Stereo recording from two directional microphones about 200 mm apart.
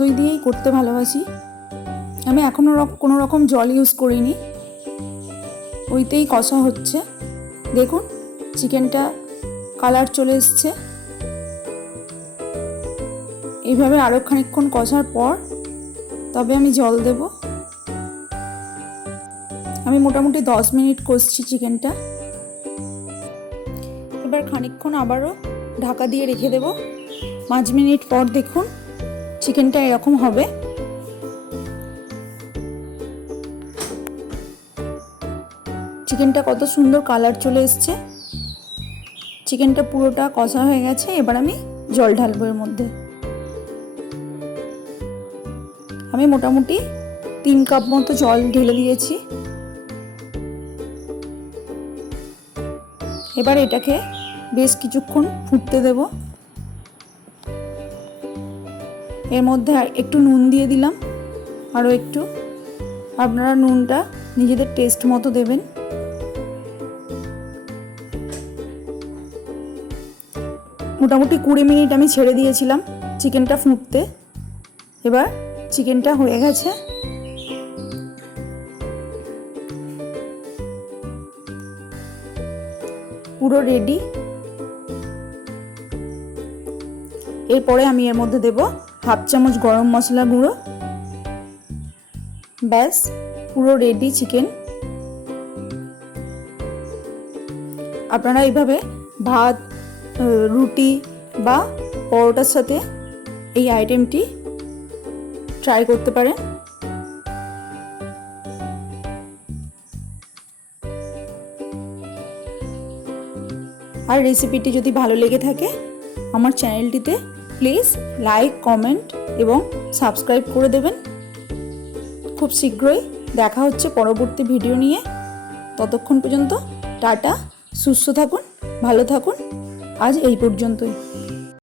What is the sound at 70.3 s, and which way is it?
Music, centre (ahead or behind).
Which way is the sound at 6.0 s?
20° left (ahead or behind).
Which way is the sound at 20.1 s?
25° left (ahead or behind).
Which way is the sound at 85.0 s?
Centre (ahead or behind).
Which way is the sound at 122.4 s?
25° left (ahead or behind).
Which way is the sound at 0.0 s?
20° left (ahead or behind).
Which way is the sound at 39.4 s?
20° left (ahead or behind).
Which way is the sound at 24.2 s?
25° left (ahead or behind).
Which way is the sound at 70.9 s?
15° left (ahead or behind).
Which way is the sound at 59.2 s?
20° left (ahead or behind).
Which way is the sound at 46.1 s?
20° left (ahead or behind).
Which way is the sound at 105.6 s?
20° left (ahead or behind).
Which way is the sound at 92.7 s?
20° left (ahead or behind).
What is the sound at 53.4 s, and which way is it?
Speech, 25° left (ahead or behind).